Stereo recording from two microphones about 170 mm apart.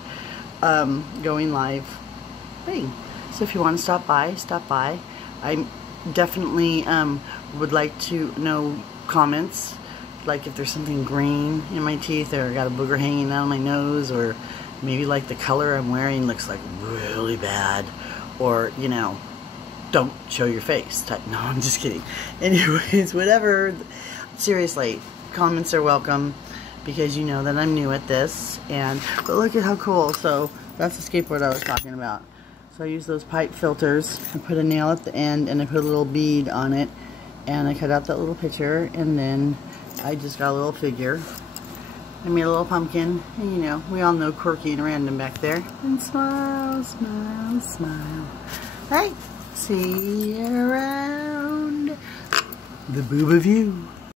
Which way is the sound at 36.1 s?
Centre (ahead or behind).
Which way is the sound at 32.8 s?
10° right (ahead or behind).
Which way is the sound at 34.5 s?
5° left (ahead or behind).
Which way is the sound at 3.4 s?
35° right (ahead or behind).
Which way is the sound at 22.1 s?
50° right (ahead or behind).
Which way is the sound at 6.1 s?
30° right (ahead or behind).